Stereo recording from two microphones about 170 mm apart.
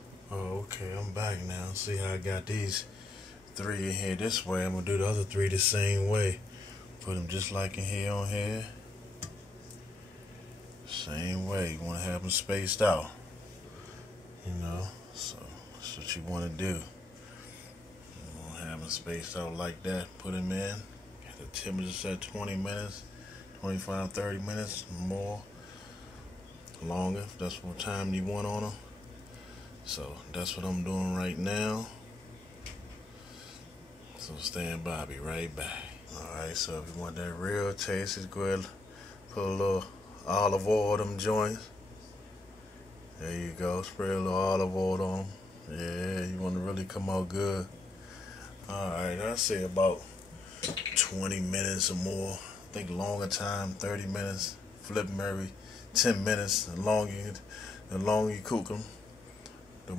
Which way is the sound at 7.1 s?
20° right (ahead or behind).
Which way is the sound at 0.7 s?
15° right (ahead or behind).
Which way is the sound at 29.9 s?
5° right (ahead or behind).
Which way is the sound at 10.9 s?
25° right (ahead or behind).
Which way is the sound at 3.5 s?
Centre (ahead or behind).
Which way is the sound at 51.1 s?
Centre (ahead or behind).